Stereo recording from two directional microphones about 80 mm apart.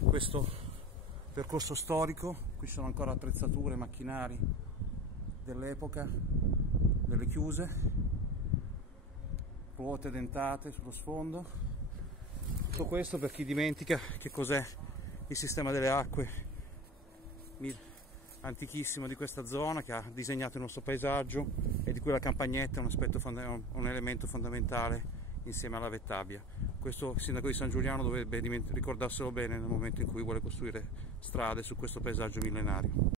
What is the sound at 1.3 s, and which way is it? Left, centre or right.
Speech, right.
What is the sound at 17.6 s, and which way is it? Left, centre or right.
Speech, centre.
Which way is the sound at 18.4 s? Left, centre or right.
Left.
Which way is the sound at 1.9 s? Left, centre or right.
Right.